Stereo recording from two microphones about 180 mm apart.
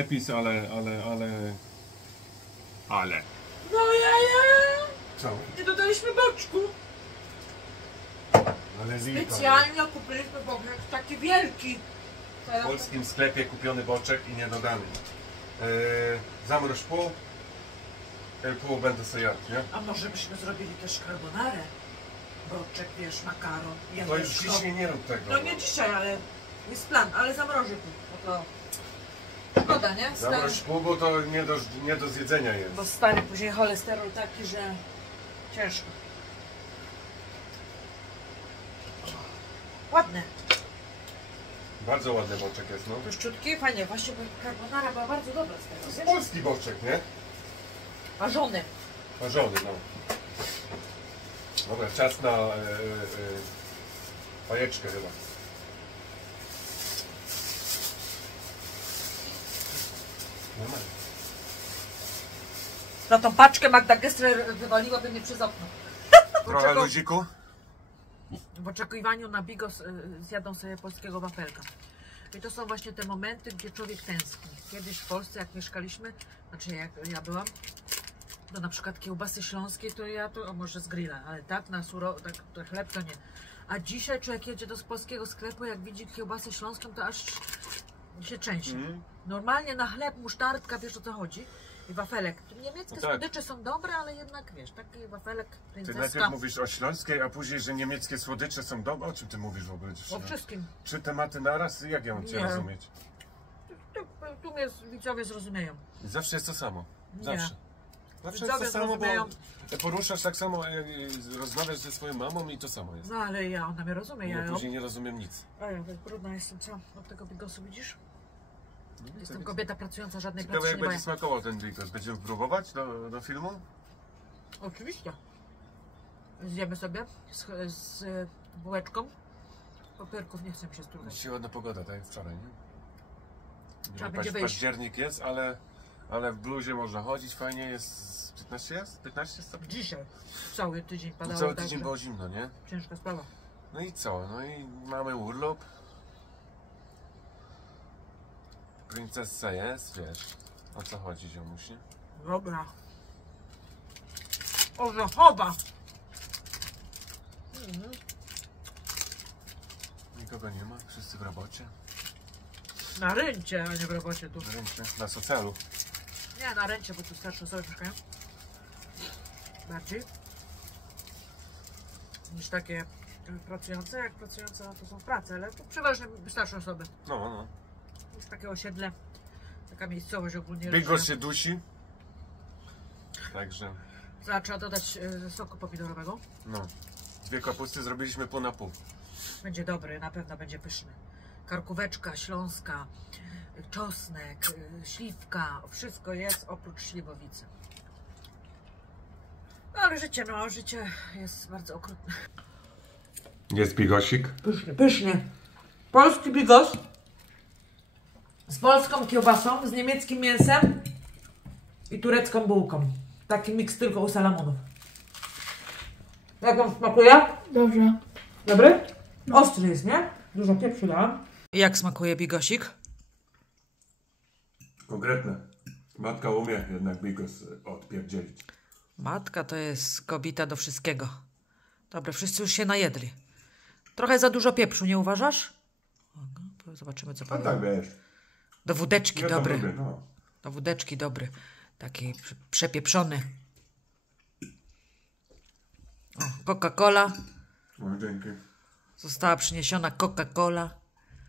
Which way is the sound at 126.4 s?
5° left (ahead or behind).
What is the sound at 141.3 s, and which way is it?
Speech, 25° right (ahead or behind).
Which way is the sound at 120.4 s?
25° right (ahead or behind).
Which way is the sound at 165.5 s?
10° left (ahead or behind).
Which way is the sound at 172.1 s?
5° left (ahead or behind).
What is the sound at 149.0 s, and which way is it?
Speech, 25° right (ahead or behind).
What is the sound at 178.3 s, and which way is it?
Speech, 10° left (ahead or behind).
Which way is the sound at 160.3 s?
20° right (ahead or behind).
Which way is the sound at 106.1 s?
25° right (ahead or behind).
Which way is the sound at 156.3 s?
15° left (ahead or behind).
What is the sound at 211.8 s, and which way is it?
Speech, centre (ahead or behind).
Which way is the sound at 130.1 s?
5° left (ahead or behind).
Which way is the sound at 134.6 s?
25° right (ahead or behind).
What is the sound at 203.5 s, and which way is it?
Speech, centre (ahead or behind).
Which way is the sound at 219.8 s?
25° left (ahead or behind).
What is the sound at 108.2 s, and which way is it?
Speech, 30° right (ahead or behind).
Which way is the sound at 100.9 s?
20° right (ahead or behind).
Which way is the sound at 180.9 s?
25° right (ahead or behind).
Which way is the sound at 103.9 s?
5° left (ahead or behind).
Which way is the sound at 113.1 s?
10° left (ahead or behind).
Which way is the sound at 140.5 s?
5° left (ahead or behind).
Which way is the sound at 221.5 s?
5° right (ahead or behind).